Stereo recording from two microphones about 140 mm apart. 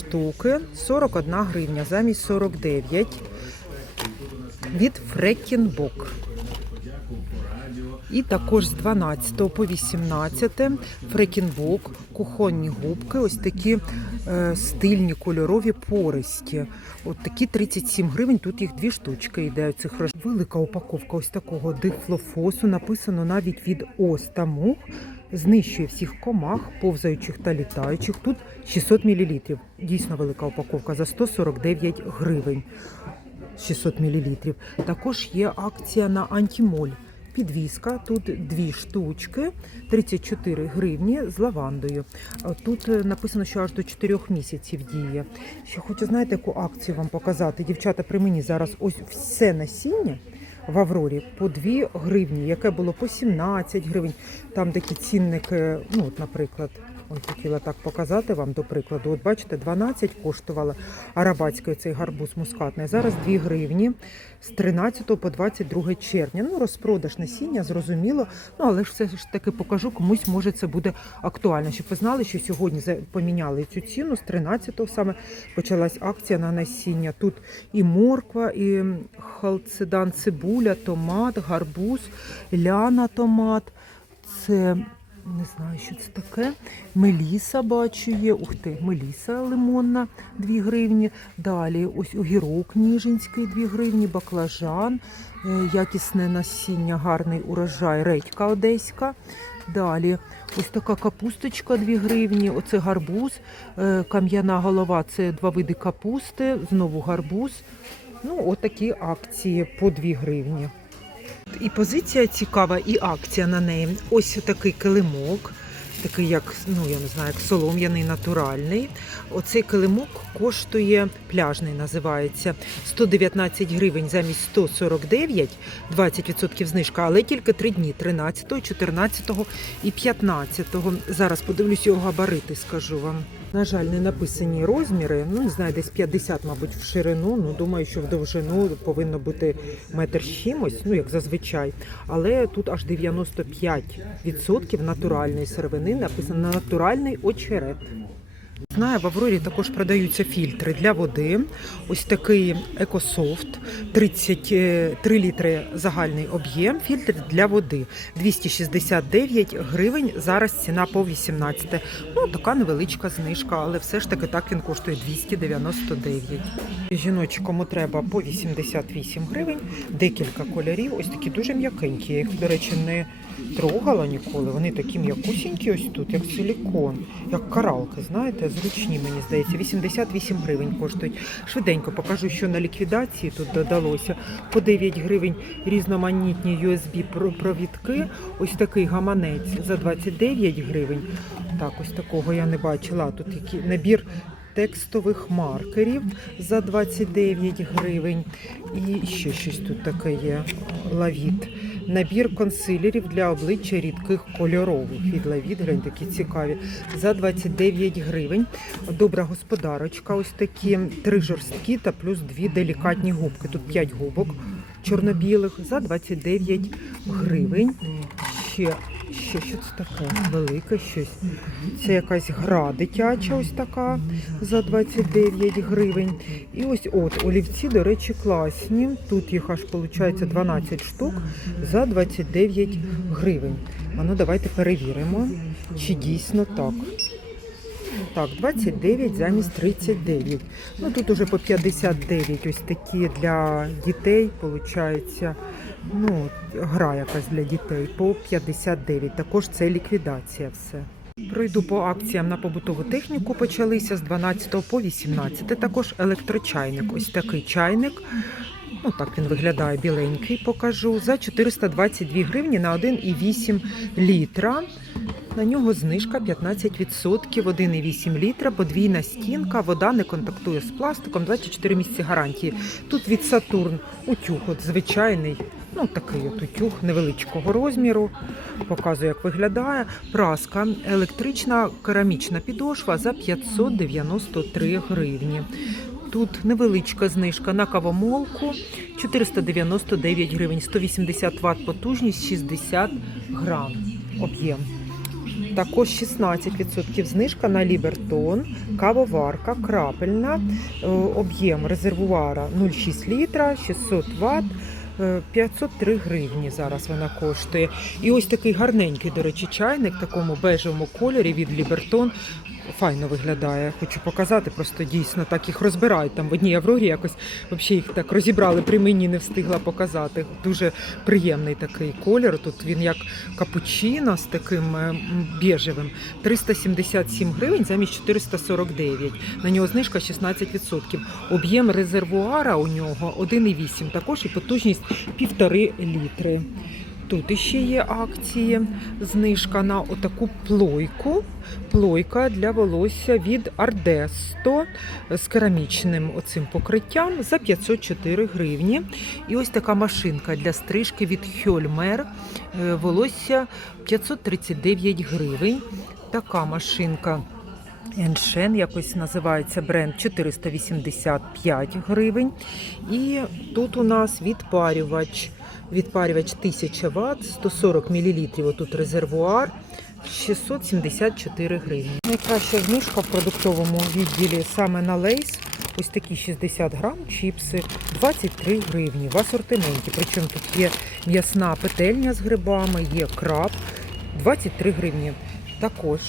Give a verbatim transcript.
штуки, сорок одна гривня замість сорок дев'ять. Від Фрекінбок. І також з дванадцятого по вісімнадцяте Фрекінбок, кухонні губки, ось такі е, стильні кольорові пористі. От такі тридцять сім гривень, тут їх дві штучки йде. Цих роз... Велика упаковка ось такого дихлофосу, написано навіть від ос та мух. Знищує всіх комах, повзаючих та літаючих. Тут шістсот мілілітрів. Дійсно велика упаковка за сто сорок дев'ять гривень. шістсот мілілітрів. Також є акція на антимоль. Підвіска, тут дві штучки, тридцять чотири гривні з лавандою. Тут написано, що аж до чотирьох місяців діє. Ще хочу, знаєте, яку акцію вам показати. Дівчата, при мені зараз ось все насіння в Аврорі по дві гривні, яке було по сімнадцять гривень. Там такі цінники, ну от, наприклад, ой, хотіла так показати вам, до прикладу. От бачите, дванадцять коштувала арабатський цей гарбуз мускатний. Зараз дві гривні з тринадцятого по двадцять друге червня. Ну, розпродаж насіння, зрозуміло. Ну, але ж все ж таки покажу, комусь може це буде актуально. Щоб ви знали, що сьогодні поміняли цю ціну, з тринадцятого саме почалась акція на насіння. Тут і морква, і халцедан, цибуля, томат, гарбуз, ляна томат. Це... Не знаю, що це таке. Меліса бачу є. Ух ти, меліса лимонна, дві гривні. Далі ось огірок ніжинський, дві гривні, баклажан, якісне насіння, гарний урожай, редька одеська. Далі ось така капусточка, дві гривні. Оце гарбуз, кам'яна голова, це два види капусти, знову гарбуз. Ну, отакі акції по дві гривні. І позиція цікава, і акція на неї. Ось такий килимок, такий як, ну я не знаю, як солом'яний, натуральний. Оцей килимок коштує, пляжний називається, сто дев'ятнадцять гривень замість сто сорок дев'ять, двадцять відсотків знижка, але тільки три дні, тринадцятого, чотирнадцятого і п'ятнадцятого. Зараз подивлюсь його габарити, скажу вам. На жаль, не написані розміри, ну не знаю, десь п'ятдесят, мабуть, в ширину, ну думаю, що в довжину повинно бути метр з чимось, ну як зазвичай. Але тут аж дев'яносто п'ять відсотків натуральної сировини, написано натуральний очерет. Знаю, в Аврорі також продаються фільтри для води. Ось такий екософт, тридцять три літри загальний об'єм, фільтр для води. двісті шістдесят дев'ять гривень, зараз ціна по вісімнадцять. Ну, така невеличка знижка, але все ж таки так він коштує двісті дев'яносто дев'ять. Жіночі, кому треба, по вісімдесят вісім гривень, декілька кольорів, ось такі дуже м'якенькі. Я їх, до речі, не трогала ніколи, вони такі м'якусінькі ось тут, як силікон, як коралки, знаєте, зручні, мені здається, вісімдесят вісім гривень коштують. Швиденько покажу, що на ліквідації тут додалося. По дев'ять гривень різноманітні ю ес бі-провідки, ось такий гаманець за двадцять дев'ять гривень. Так, ось такого я не бачила. Тут який набір текстових маркерів за двадцять дев'ять гривень. І ще щось тут таке є. Лавіт. Набір консилерів для обличчя рідких кольорових. Від Лавіт, глянь, такі цікаві. За двадцять дев'ять гривень. Добра господарочка. Ось такі три жорсткі та плюс дві делікатні губки. Тут п'ять губок чорно-білих за двадцять дев'ять гривень. Ще, ще щось таке велике щось. Це якась гра дитяча ось така за двадцять дев'ять гривень. І ось от олівці, до речі, класні. Тут їх аж виходить дванадцять штук за двадцять дев'ять гривень. А ну давайте перевіримо, чи дійсно так. Так, двадцять дев'ять замість тридцять дев'ять. Ну тут уже по п'ятдесят дев'ять ось такі для дітей, виходить, ну, гра якась для дітей по п'ятдесят дев'ять. Також це ліквідація все. Пройду по акціям на побутову техніку, почалися з дванадцятого по вісімнадцяте. Також електрочайник, ось такий чайник. Ну так він виглядає, біленький, покажу. За чотириста двадцять дві гривні на один і вісім літра. На нього знижка п'ятнадцять відсотків, один і вісім літра, подвійна стінка, вода не контактує з пластиком, двадцять чотири місяці гарантії. Тут від Сатурн утюг, от звичайний, ну такий от утюг невеличкого розміру, показую, як виглядає. Праска, електрична керамічна підошва за п'ятсот дев'яносто три гривні. Тут невеличка знижка на кавомолку, чотириста дев'яносто дев'ять гривень, сто вісімдесят ватт потужність, шістдесят грам об'єм. Також шістнадцять відсотків знижка на Лібертон, кавоварка, крапельна, об'єм резервуара нуль цілих шість літра, шістсот ватт, п'ятсот три гривні зараз вона коштує. І ось такий гарненький, до речі, чайник в такому бежевому кольорі від Лібертон. Файно виглядає. Хочу показати, просто дійсно так їх розбирають. Там в одній Аврорі якось взагалі їх так розібрали, при мені не встигла показати. Дуже приємний такий колір. Тут він як капучино з таким бежевим. триста сімдесят сім гривень замість чотириста сорок дев'ять. На нього знижка шістнадцять відсотків. Об'єм резервуара у нього один і вісім. Також і потужність півтори літри. Тут ще є акції, знижка на отаку плойку, плойка для волосся від Ардесто з керамічним оцим покриттям за п'ятсот чотири гривні. І ось така машинка для стрижки від Хьольмер, волосся п'ятсот тридцять дев'ять гривень. Така машинка. Еншен якось називається бренд, чотириста вісімдесят п'ять гривень. І тут у нас відпарювач. Відпарювач тисяча ватт, сто сорок мілілітрів, отут резервуар, шістсот сімдесят чотири гривні. Найкраща знижка в продуктовому відділі саме на Лейс. Ось такі шістдесят грам чіпси, двадцять три гривні в асортименті. Причому тут є м'ясна петельня з грибами, є краб, двадцять три гривні. Також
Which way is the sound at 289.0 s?
15° left (ahead or behind).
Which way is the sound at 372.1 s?
25° left (ahead or behind).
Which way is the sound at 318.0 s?
35° left (ahead or behind).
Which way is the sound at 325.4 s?
40° left (ahead or behind).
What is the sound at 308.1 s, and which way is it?
Speech, 60° left (ahead or behind).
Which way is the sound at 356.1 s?
25° left (ahead or behind).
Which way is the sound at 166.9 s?
15° left (ahead or behind).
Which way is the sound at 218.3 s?
10° left (ahead or behind).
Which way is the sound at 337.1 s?
45° left (ahead or behind).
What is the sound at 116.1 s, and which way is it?
Speech, 15° left (ahead or behind).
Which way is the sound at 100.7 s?
Centre (ahead or behind).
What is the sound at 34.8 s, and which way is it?
Speech, 10° left (ahead or behind).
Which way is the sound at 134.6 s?
15° left (ahead or behind).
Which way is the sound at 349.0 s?
25° left (ahead or behind).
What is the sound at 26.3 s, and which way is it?
Speech, centre (ahead or behind).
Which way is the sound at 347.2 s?
50° left (ahead or behind).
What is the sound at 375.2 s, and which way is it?
Crumpling, 85° left.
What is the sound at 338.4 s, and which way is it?
Speech, 30° left (ahead or behind).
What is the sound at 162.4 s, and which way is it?
Speech, 30° left (ahead or behind).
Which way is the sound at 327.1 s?
40° left (ahead or behind).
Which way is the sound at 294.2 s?
15° left (ahead or behind).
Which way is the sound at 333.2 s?
40° left (ahead or behind).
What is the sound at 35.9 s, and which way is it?
Speech, 30° left (ahead or behind).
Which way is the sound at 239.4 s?
35° left (ahead or behind).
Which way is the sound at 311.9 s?
15° left (ahead or behind).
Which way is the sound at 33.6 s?
30° left (ahead or behind).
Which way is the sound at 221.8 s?
10° left (ahead or behind).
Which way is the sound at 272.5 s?
20° left (ahead or behind).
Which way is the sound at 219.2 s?
10° left (ahead or behind).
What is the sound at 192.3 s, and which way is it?
Speech, 5° right (ahead or behind).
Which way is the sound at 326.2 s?
30° left (ahead or behind).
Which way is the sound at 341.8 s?
35° left (ahead or behind).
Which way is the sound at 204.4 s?
5° right (ahead or behind).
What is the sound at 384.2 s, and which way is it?
Speech, 10° left (ahead or behind).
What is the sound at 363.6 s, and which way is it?
Speech, 30° left (ahead or behind).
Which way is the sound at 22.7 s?
15° left (ahead or behind).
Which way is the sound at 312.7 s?
35° left (ahead or behind).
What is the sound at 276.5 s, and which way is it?
Speech, 10° left (ahead or behind).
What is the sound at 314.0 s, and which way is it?
Speech, 15° left (ahead or behind).